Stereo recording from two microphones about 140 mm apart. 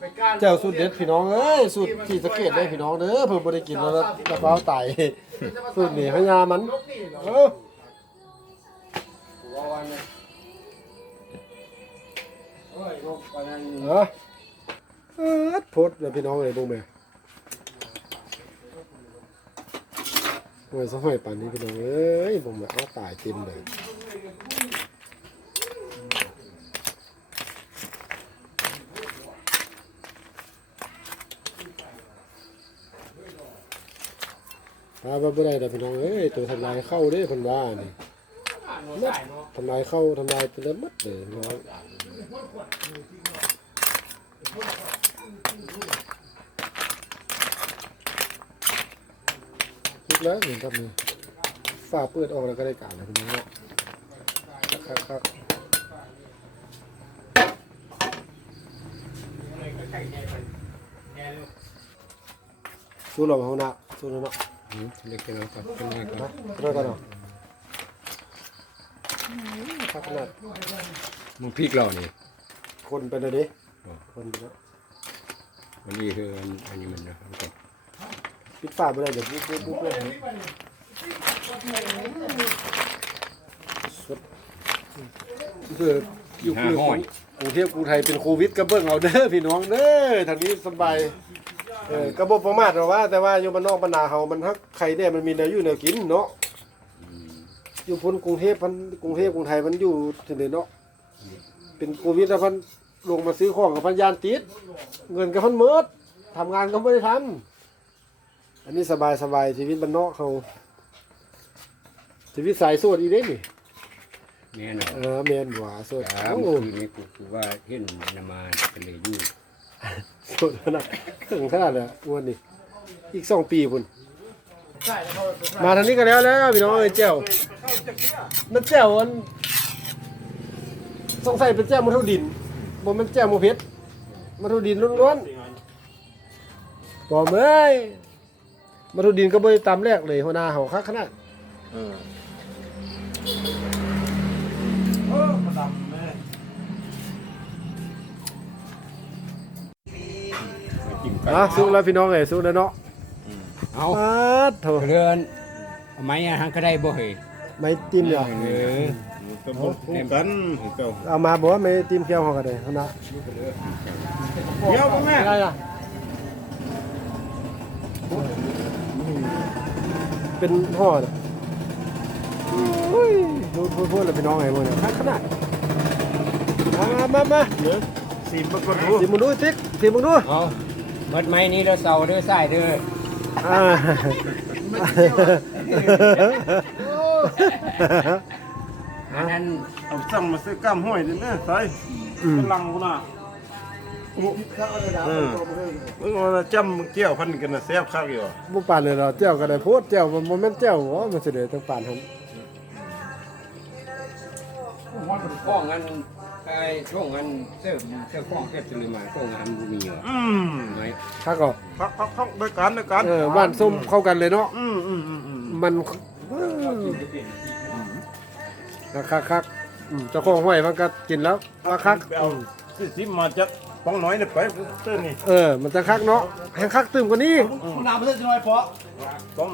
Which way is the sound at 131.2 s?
5° right (ahead or behind).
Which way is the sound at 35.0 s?
50° left (ahead or behind).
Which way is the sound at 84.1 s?
15° right (ahead or behind).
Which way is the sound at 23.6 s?
10° left (ahead or behind).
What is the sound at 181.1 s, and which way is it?
Speech, 35° left (ahead or behind).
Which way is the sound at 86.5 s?
90° left.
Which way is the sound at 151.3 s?
Centre (ahead or behind).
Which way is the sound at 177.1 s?
5° right (ahead or behind).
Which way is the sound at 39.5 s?
45° left (ahead or behind).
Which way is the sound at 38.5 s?
5° right (ahead or behind).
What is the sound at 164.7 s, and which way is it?
Speech, 90° left.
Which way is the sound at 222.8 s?
40° left (ahead or behind).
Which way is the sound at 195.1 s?
10° left (ahead or behind).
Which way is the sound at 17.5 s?
20° left (ahead or behind).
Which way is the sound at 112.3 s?
5° left (ahead or behind).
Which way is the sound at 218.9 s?
10° right (ahead or behind).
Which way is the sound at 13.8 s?
10° right (ahead or behind).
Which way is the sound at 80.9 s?
15° right (ahead or behind).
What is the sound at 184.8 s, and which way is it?
Speech, 25° right (ahead or behind).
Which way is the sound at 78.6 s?
Centre (ahead or behind).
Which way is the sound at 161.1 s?
15° right (ahead or behind).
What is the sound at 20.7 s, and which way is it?
Speech, 25° left (ahead or behind).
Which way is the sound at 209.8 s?
5° left (ahead or behind).